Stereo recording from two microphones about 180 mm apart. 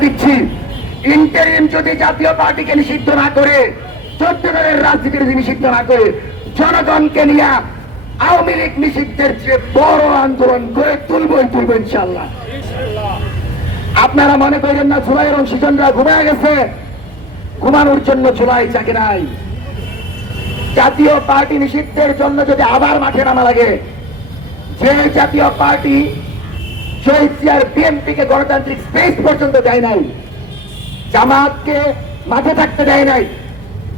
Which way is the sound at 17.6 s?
30° left (ahead or behind).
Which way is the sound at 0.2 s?
30° left (ahead or behind).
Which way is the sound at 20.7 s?
30° left (ahead or behind).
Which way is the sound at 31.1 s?
30° left (ahead or behind).